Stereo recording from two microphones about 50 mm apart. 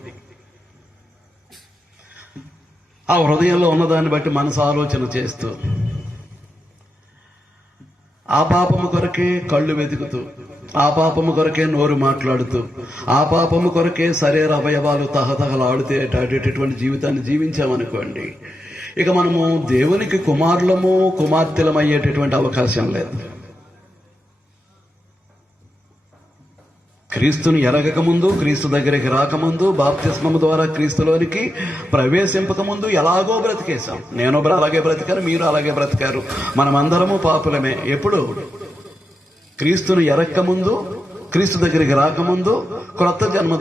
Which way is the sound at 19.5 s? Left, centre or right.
Centre.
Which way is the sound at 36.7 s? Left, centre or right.
Right.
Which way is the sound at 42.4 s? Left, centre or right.
Right.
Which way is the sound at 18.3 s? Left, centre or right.
Centre.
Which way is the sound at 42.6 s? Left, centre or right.
Right.